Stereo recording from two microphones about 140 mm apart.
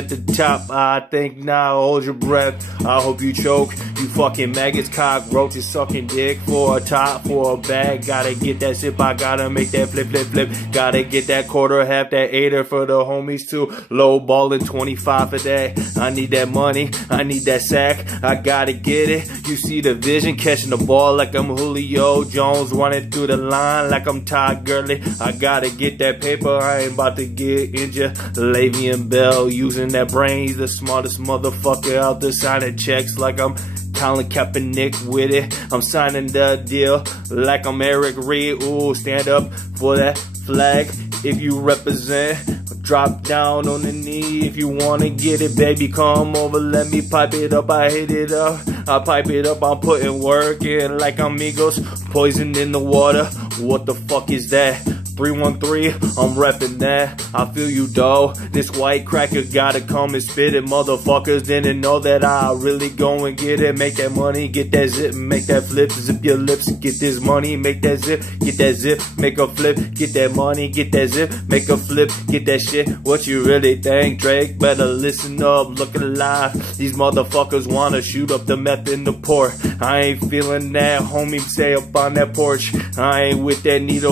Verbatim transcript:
at the top, I think now, hold your breath, I hope you choke. You fucking maggots, cockroaches, sucking dick for a top, for a bag. Gotta get that sip, I gotta make that flip, flip, flip. Gotta get that quarter, half that eighter for the homies too. Low ballin' twenty-five for that. I need that money, I need that sack, I gotta get it. You see the vision, catching the ball like I'm Julio Jones, running through the line like I'm Todd Gurley. I gotta get that paper, I ain't about to get injured. Le'Veon Bell, using that brain, he's the smartest motherfucker out there, signing checks like I'm Colin Kaepernick with it. I'm signing the deal like I'm Eric Reed. Ooh, stand up for that flag if you represent. Drop down on the knee if you wanna get it, baby. Come over, let me pipe it up. I hit it up, I pipe it up. I'm putting work in like amigos. Poison in the water, what the fuck is that? three one three, I'm reppin' that. I feel you, though. This white cracker gotta come and spit it. Motherfuckers didn't know that I really go and get it. Make that money, get that zip, make that flip. Zip your lips, get this money, make that zip, get that zip, make a flip. Get that money, get that zip, make a flip. Get that shit, what you really think? Drake, better listen up, look alive. These motherfuckers wanna shoot up the meth in the port. I ain't feeling that, homie, say up on that porch. I ain't with that needle.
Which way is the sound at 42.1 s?
10° left (ahead or behind).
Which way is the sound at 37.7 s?
Centre (ahead or behind).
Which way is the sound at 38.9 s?
20° left (ahead or behind).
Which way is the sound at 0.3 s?
10° left (ahead or behind).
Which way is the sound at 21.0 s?
10° left (ahead or behind).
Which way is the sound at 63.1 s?
15° left (ahead or behind).